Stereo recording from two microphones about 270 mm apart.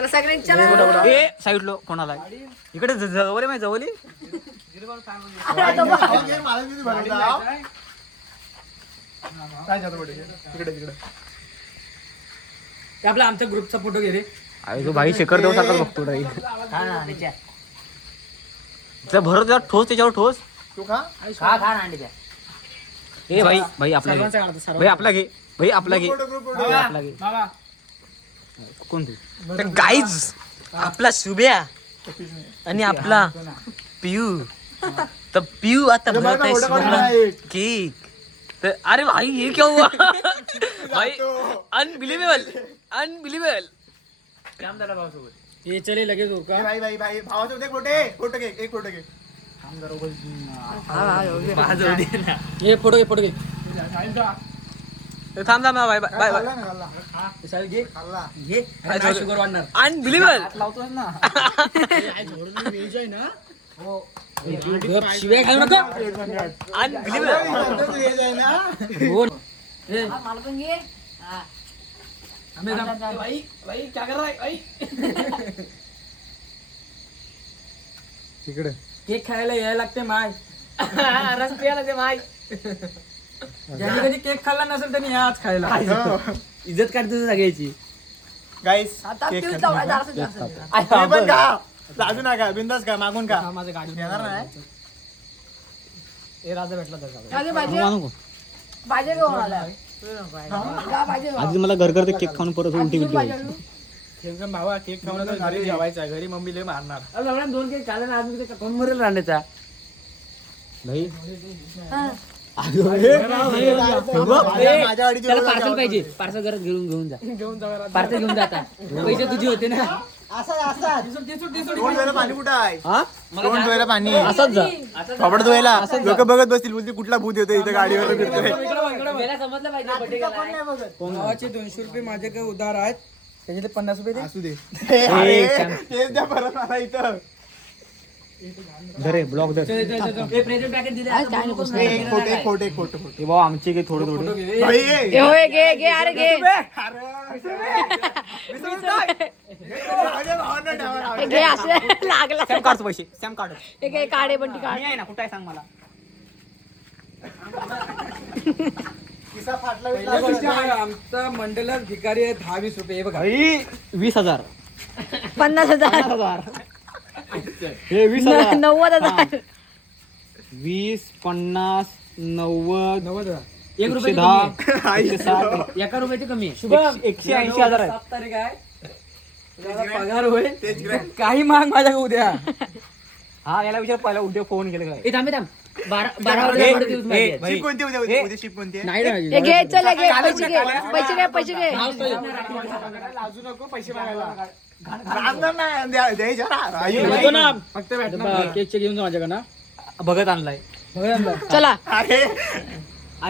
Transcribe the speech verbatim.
Side low कोणाला इकडे जवळ माहिती जवळ आपला आमच्या ग्रुपचा फोटो घे रे. तो भाई शेखर देव सारखा बघतो भरत जा ठोस त्याच्यावर ठोस तू खा खा खा नांडीच्या. ए भाई भाई आपला घे भाई आपला घे भाई आपला घे आपला घे कोण तू गाईज आपला शुभ्या आणि आपला पियू तर पियू आता भरत आहे शुभमला केक. तर अरे भाई ये क्या हुआ भाई अनबिलीवेबल अनबिलीवेबल काम झाला भाऊ सोबत ये चले लगेच हो का भाई भाई भाई भावासोबत एक फोटो फोटो घे एक फोटो घे काम जरा ये फोटो घे फोटो घे थांब थांब बाय बाय बाय विशाल घे खाल्ला घे काय शुगर वाढणार अनबिलीवेबल लावतोस ना काय झोडून वेज आहे ना हो शिव्या खाऊ नका अनबिलीवेबल वेज आहे ना हो ए मला पण घे हां हमें भाई भाई क्या कर रहा है भाई इकडे केक खायला यायला लागते माय रस प्यायला ते माय ज्याने कधी केक खाल्ला नसेल त्यांनी आज खायला इज्जत काढते सगळ्याची गाईस आता पिऊ तेवढा जास्त जास्त पण खा लाजू नका बिंदास खा मागून खा माझ्या गाडी येणार नाही ए राजा भेटला तर राजा भाजी भाजी घेऊन आला आधी मला घर घर केक खाऊन परत उलटी बिलटी भावा केक खाऊन घरी जेवायचा घरी मम्मी लय मारणार दोन केक खाल्ले ना आदमी कोण मरेल रांडेचा भाई पार्सल पाहिजे पार्सल घरात घेऊन घेऊन जा घेऊन जा पार्सल घेऊन जाता पैसे तुझे होते ना पाणी कुठं आहे तोंड धुवायला पाणी असंच जा थोबड धुवायला लोक बघत बसतील बोलते कुठला भूत येतो इथे गाडीवर फिरतोय गावाचे दोनशे रुपये माझे काही उधार आहेत त्याचे पन्नास रुपये दे असू दे तेच द्या परत मला इथं धरे ब्लॉक धर ए प्रेझेंट पॅकेट दिले आज काय नको एक फोटो एक फोटो एक फोटो ए भाऊ आमचे घे थोडे थोडे ए होय घे घे अरे घे अरे घे असे लागला सॅम काढतो पैसे सॅम काढ ए घे काढे पण ती काढ नाही ना कुठे आहे सांग मला किसा फाटला आमचा मंडळात भिकारी आहे दहा वीस रुपये बघा वीस हजार पन्नास हजार हे वीस हजार नव्वद हजार वीस पन्नास नव्वद नव्वद एक रुपये दहा एका रुपयाची कमी आहे एकशे ऐंशी हजार आहे सात तारीख आहे पगार होईल काही माग माझ्या उद्या हा याला विचार पहिला उद्या फोन केला काय थांबे थांब बारा बारा वाजता कोणती उद्या उद्या शिप कोणती नाही ना घे चल घे पैसे घे पैसे घे पैसे घे लाजू नको पैसे मागायला फक्त केकचे घेऊन जा माझ्याकडे भगत आणलाय भगत आणलाय चला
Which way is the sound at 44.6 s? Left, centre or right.
Left.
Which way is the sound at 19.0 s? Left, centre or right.
Centre.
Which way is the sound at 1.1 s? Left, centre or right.
Centre.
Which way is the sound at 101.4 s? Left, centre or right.
Left.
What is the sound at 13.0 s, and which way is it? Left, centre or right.
Speech, right.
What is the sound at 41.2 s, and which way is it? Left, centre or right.
Speech, left.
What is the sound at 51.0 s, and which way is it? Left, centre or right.
Speech, left.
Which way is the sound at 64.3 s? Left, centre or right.
Right.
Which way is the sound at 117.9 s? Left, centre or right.
Centre.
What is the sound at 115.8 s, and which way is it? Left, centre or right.
Speech, centre.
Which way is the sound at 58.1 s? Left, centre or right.
Centre.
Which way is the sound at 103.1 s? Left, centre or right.
Centre.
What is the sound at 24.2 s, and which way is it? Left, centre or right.
Speech, right.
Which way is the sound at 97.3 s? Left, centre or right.
Centre.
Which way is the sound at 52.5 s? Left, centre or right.
Right.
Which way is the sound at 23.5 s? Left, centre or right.
Centre.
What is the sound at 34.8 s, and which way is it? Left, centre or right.
Speech, centre.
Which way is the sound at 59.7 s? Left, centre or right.
Centre.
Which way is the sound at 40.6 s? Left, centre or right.
Centre.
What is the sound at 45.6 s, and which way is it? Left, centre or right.
Speech, right.